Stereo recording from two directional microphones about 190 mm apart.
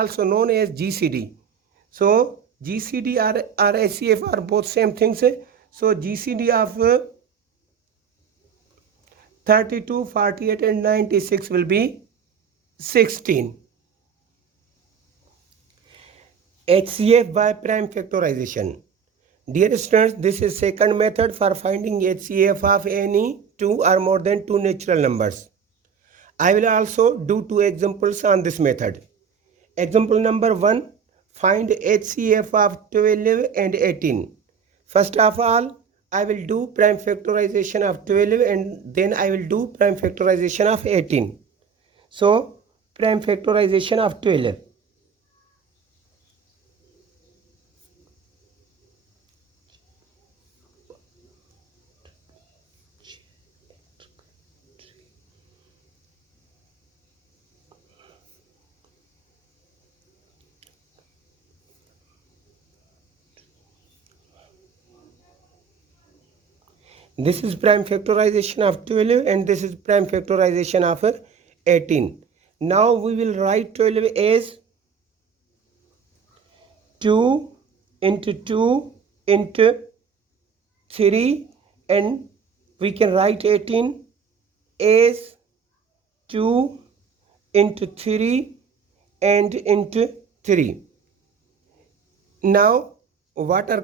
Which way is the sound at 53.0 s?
25° right (ahead or behind).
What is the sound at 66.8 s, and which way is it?
Speech, 30° right (ahead or behind).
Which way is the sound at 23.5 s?
35° right (ahead or behind).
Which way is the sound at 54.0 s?
25° right (ahead or behind).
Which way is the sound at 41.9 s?
25° right (ahead or behind).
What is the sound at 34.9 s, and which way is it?
Speech, 35° right (ahead or behind).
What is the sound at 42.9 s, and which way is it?
Speech, 30° right (ahead or behind).